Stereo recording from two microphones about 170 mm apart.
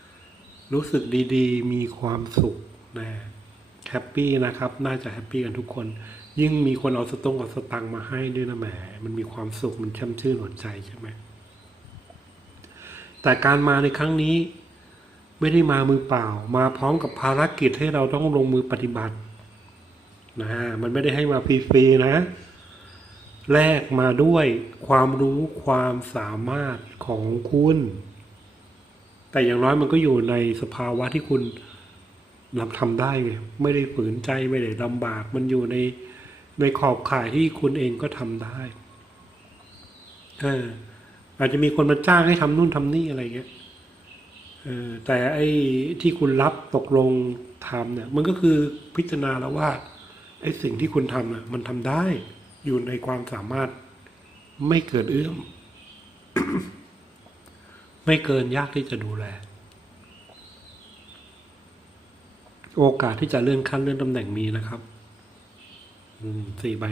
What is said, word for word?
รู้สึกดีๆมีความสุขนะแฮปปี้นะครับน่าจะแฮปปี้กันทุกคนยิ่งมีคนเอาสตุ้งเอาสตังค์มาให้ด้วยนะแหมมันมีความสุขมันช่ำชื่นหัวใจใช่ไหมแต่การมาในครั้งนี้ไม่ได้มามือเปล่ามาพร้อมกับภารกิจให้เราต้องลงมือปฏิบัตินะมันไม่ได้ให้มาฟรีๆนะแลกมาด้วยความรู้ความสามารถของคุณแต่อย่างน้อยมันก็อยู่ในสภาวะที่คุณรับทำได้ไงไม่ได้ฝืนใจไม่ได้ลำบากมันอยู่ในในขอบข่ายที่คุณเองก็ทำได้เอออาจจะมีคนมาจ้างให้ทำนู่นทำนี่อะไรเงี้ยเออแต่ไอ้ที่คุณรับตกลงทำเนี่ยมันก็คือพิจารณาแล้วว่าไอ้สิ่งที่คุณทำน่ะมันทำได้อยู่ในความสามารถไม่เกินเอื้อม ไม่เกินยากที่จะดูแลโอกาสที่จะเลื่อนขั้นเลื่อนตำแหน่งมีนะครับอืมสี่ใบ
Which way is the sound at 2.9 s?
5° left (ahead or behind).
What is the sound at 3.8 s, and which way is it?
Speech, 10° right (ahead or behind).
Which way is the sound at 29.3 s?
5° left (ahead or behind).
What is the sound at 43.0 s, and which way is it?
Speech, centre (ahead or behind).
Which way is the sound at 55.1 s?
5° right (ahead or behind).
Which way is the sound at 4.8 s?
Centre (ahead or behind).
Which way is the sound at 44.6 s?
10° left (ahead or behind).